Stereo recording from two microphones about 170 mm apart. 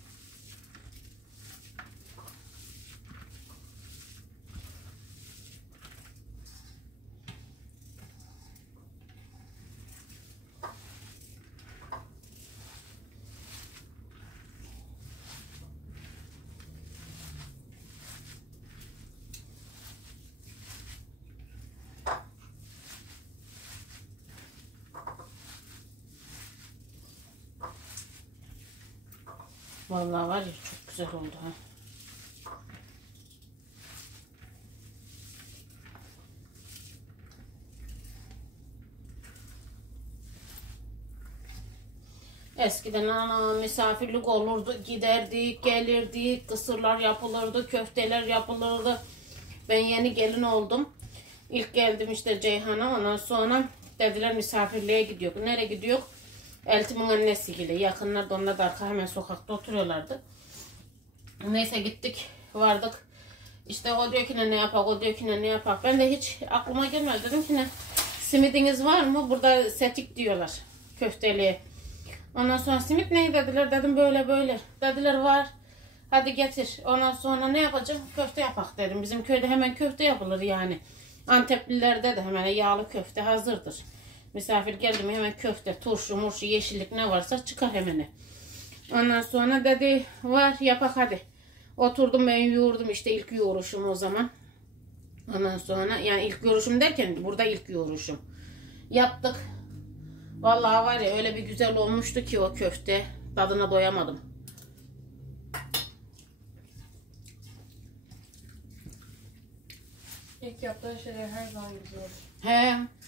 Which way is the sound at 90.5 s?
55° right (ahead or behind).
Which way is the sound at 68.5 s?
50° right (ahead or behind).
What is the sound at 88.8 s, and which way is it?
Speech, 55° right (ahead or behind).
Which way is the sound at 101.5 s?
70° right (ahead or behind).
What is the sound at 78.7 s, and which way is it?
Speech, 45° right (ahead or behind).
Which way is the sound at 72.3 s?
45° right (ahead or behind).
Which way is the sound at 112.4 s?
40° right (ahead or behind).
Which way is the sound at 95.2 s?
55° right (ahead or behind).